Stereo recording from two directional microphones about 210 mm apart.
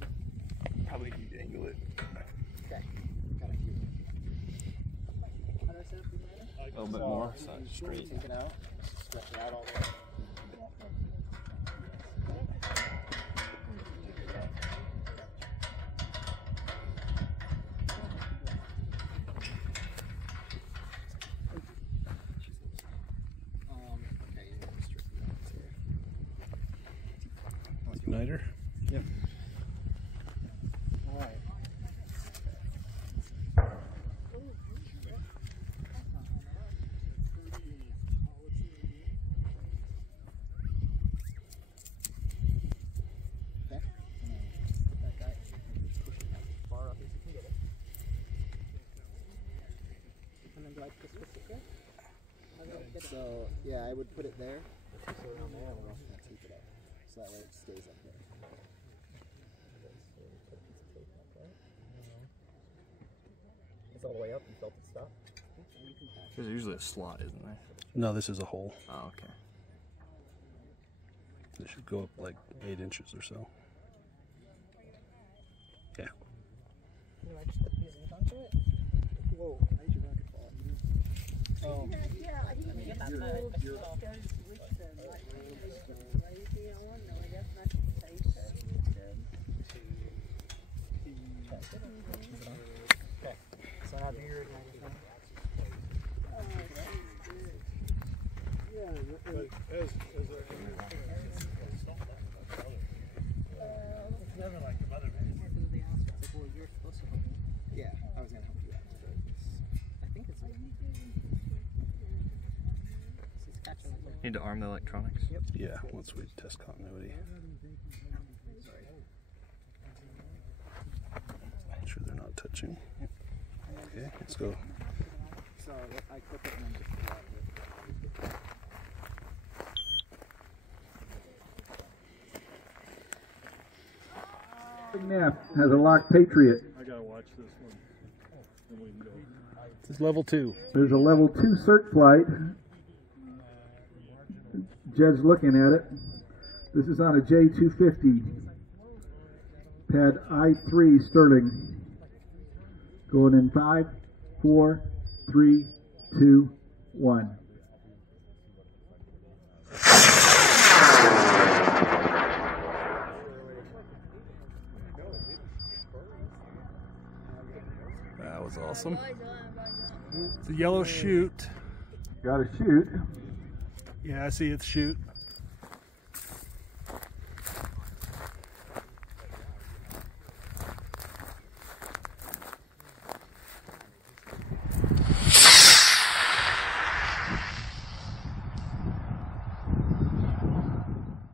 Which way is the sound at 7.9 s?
35° left (ahead or behind).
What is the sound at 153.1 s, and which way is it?
A man's voice, 50° left (ahead or behind).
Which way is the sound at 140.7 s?
50° left (ahead or behind).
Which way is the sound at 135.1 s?
55° left (ahead or behind).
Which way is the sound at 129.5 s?
Centre (ahead or behind).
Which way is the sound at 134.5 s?
15° left (ahead or behind).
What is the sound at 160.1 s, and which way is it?
Artillery fire, centre (ahead or behind).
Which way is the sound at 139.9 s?
20° right (ahead or behind).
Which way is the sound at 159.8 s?
15° right (ahead or behind).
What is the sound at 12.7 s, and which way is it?
Mechanisms, 10° left (ahead or behind).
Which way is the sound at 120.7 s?
5° right (ahead or behind).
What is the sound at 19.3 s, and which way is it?
Mechanisms, centre (ahead or behind).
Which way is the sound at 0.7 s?
5° right (ahead or behind).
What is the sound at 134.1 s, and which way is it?
Livestock, 5° left (ahead or behind).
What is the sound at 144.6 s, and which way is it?
Speech, 35° left (ahead or behind).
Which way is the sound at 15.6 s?
15° left (ahead or behind).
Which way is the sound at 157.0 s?
45° left (ahead or behind).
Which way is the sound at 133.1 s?
25° left (ahead or behind).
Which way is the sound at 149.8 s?
40° left (ahead or behind).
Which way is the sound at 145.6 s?
50° left (ahead or behind).